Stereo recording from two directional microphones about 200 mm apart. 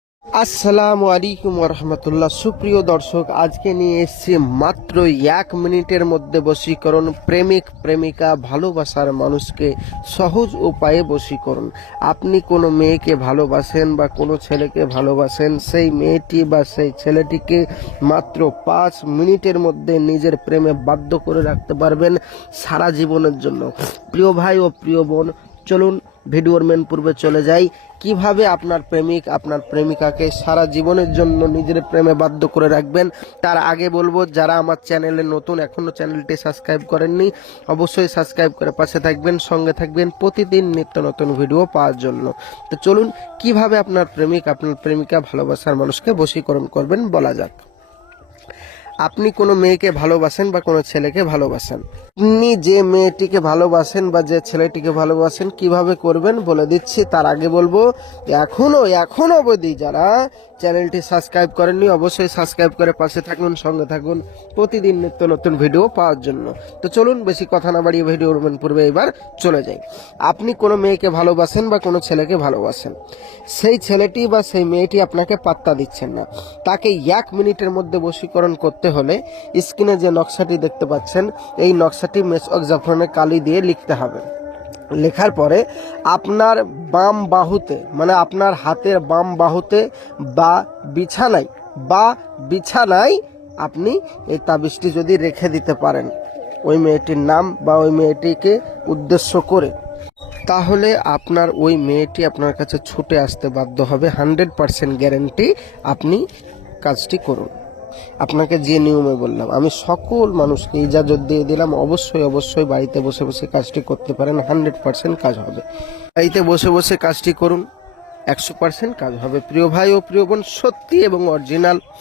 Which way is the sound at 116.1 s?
50° left (ahead or behind).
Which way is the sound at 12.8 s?
55° left (ahead or behind).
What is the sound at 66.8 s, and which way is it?
A man's voice, 35° left (ahead or behind).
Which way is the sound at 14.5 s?
60° left (ahead or behind).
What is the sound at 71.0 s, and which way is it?
A man's voice, 25° left (ahead or behind).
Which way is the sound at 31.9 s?
65° left (ahead or behind).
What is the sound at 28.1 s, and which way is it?
A man's voice, 25° left (ahead or behind).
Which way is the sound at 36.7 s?
60° left (ahead or behind).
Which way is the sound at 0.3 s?
40° left (ahead or behind).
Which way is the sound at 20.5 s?
50° left (ahead or behind).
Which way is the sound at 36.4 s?
50° left (ahead or behind).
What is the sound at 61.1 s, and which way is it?
A man's voice, 35° left (ahead or behind).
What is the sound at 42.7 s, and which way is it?
A man's voice, 35° left (ahead or behind).